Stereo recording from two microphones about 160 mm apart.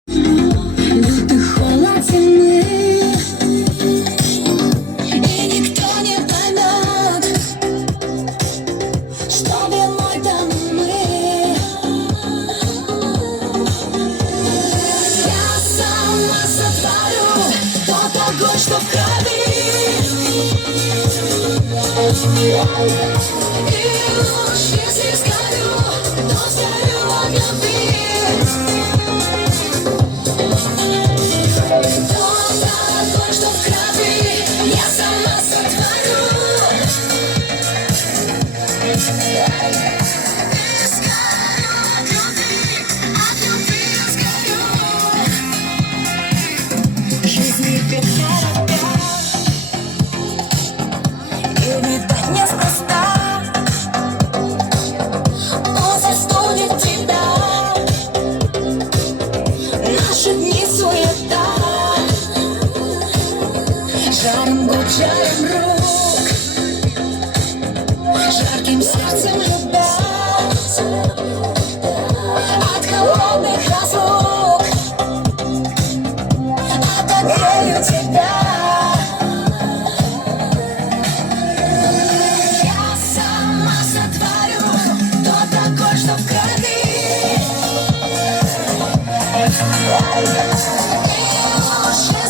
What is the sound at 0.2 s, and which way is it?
Music, 90° left.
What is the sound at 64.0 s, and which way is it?
Music, 60° right (ahead or behind).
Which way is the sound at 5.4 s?
50° right (ahead or behind).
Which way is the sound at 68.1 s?
90° right.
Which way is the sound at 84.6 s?
90° right.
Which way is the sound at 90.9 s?
30° right (ahead or behind).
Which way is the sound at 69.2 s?
50° right (ahead or behind).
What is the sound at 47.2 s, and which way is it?
Music, 60° right (ahead or behind).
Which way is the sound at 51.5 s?
15° right (ahead or behind).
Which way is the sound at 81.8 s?
70° right (ahead or behind).